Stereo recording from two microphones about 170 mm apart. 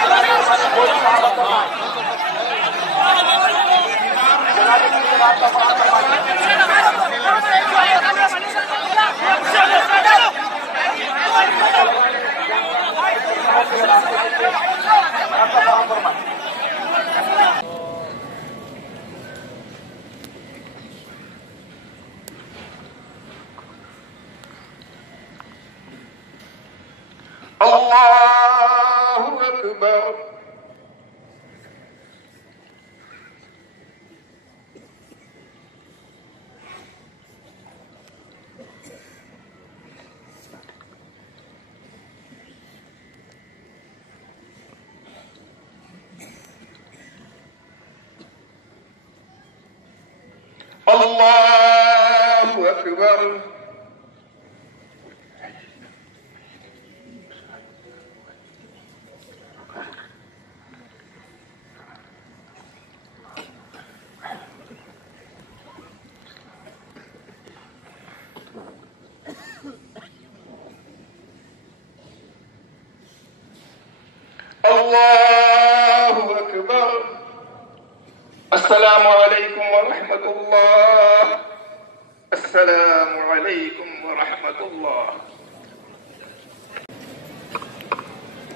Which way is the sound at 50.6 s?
50° right (ahead or behind).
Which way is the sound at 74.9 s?
60° right (ahead or behind).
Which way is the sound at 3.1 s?
45° right (ahead or behind).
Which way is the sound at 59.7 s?
20° right (ahead or behind).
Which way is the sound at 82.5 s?
65° right (ahead or behind).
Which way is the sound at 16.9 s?
60° right (ahead or behind).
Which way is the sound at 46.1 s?
80° left.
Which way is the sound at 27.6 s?
15° right (ahead or behind).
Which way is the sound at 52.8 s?
85° right.